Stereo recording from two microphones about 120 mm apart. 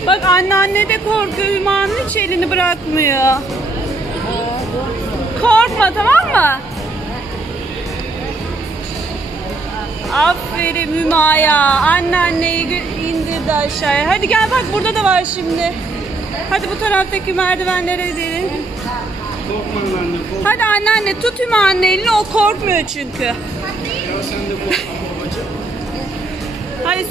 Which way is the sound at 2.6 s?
20° left (ahead or behind).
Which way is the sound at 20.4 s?
15° left (ahead or behind).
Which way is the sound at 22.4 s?
15° right (ahead or behind).